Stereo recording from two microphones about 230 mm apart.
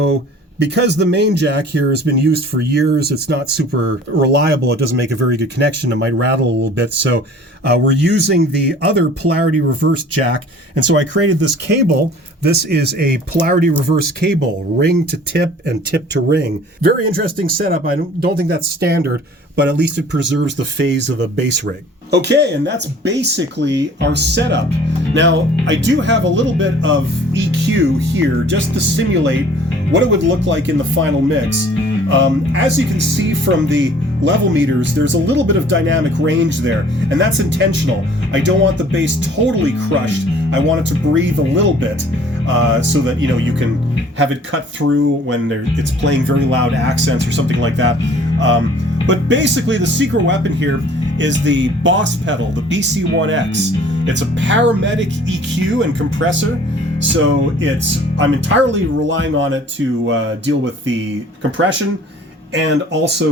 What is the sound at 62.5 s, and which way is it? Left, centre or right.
Speech, right.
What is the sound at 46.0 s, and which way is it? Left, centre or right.
Speech, right.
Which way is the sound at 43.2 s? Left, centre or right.
Right.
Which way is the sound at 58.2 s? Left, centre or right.
Right.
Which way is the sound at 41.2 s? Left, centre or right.
Right.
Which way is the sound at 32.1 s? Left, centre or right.
Right.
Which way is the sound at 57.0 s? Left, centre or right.
Right.